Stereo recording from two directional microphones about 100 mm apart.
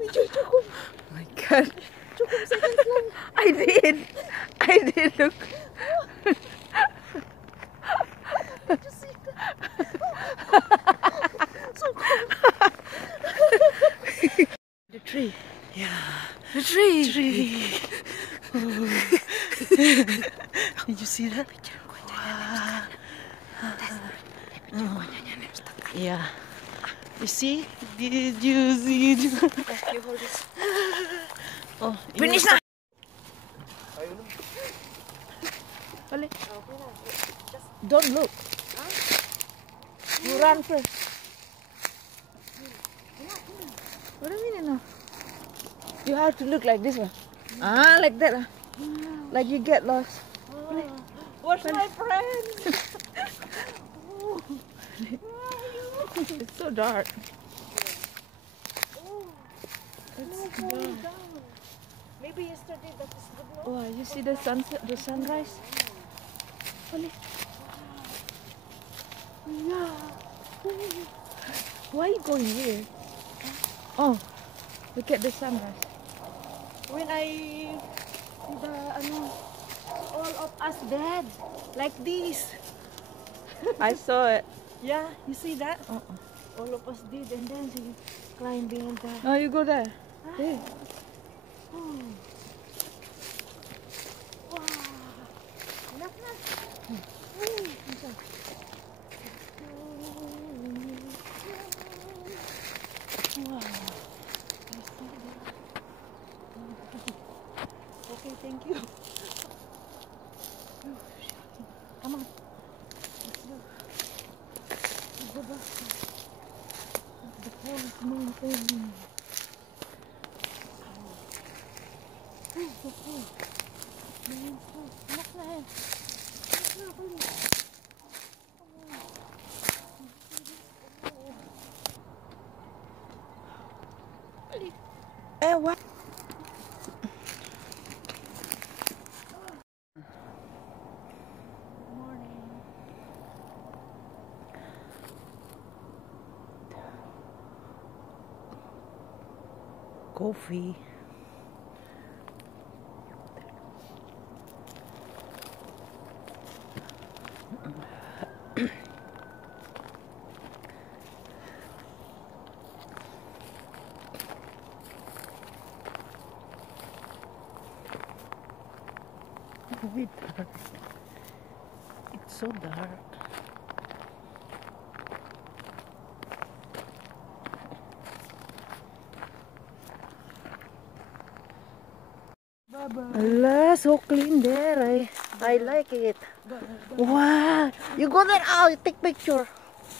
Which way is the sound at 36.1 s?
90° right.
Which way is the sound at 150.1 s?
10° right (ahead or behind).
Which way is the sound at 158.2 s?
10° right (ahead or behind).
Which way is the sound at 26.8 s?
25° right (ahead or behind).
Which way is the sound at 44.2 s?
30° right (ahead or behind).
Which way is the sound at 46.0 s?
85° right.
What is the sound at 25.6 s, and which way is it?
Speech, centre (ahead or behind).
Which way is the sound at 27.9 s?
Centre (ahead or behind).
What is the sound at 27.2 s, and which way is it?
Speech, 5° right (ahead or behind).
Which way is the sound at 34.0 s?
15° right (ahead or behind).